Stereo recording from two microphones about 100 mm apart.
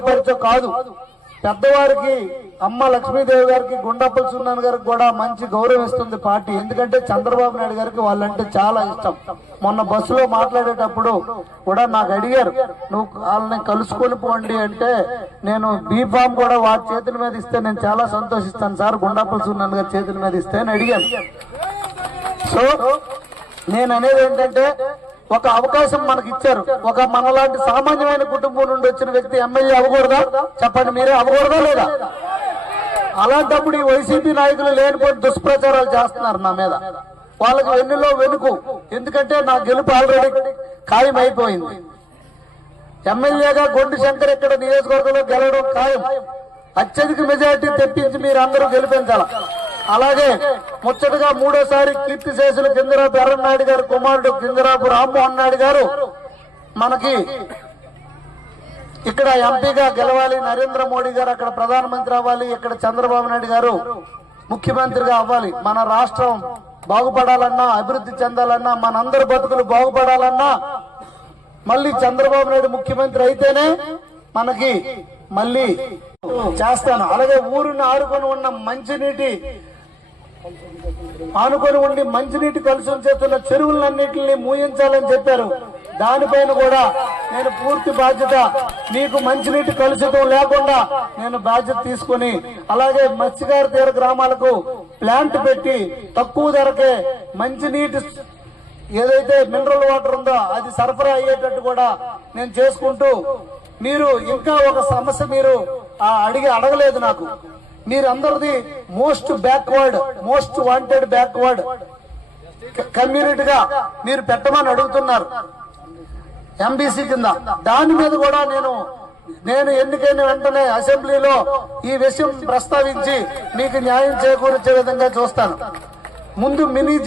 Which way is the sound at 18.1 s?
15° left (ahead or behind).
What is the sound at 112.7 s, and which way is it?
A man's voice, 25° right (ahead or behind).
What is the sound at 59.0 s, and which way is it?
A woman's voice, 15° right (ahead or behind).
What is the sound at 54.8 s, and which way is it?
A man's voice, 5° right (ahead or behind).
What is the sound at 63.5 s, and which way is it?
A man's voice, 15° right (ahead or behind).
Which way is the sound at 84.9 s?
20° right (ahead or behind).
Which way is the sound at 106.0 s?
20° right (ahead or behind).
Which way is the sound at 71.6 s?
15° right (ahead or behind).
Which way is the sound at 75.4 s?
30° right (ahead or behind).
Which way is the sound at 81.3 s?
25° right (ahead or behind).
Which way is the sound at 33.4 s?
10° right (ahead or behind).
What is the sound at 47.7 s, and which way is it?
A man's voice, 15° right (ahead or behind).